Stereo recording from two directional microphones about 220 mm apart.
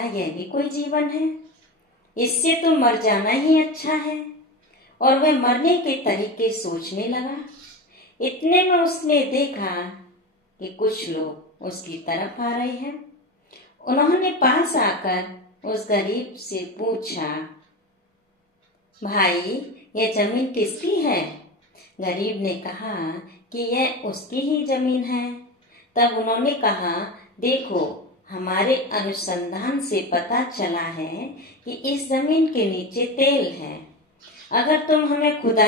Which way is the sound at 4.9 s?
45° left (ahead or behind).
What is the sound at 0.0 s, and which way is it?
A woman's voice, 45° left (ahead or behind).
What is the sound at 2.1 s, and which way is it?
A woman's voice, 45° left (ahead or behind).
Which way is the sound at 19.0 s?
45° left (ahead or behind).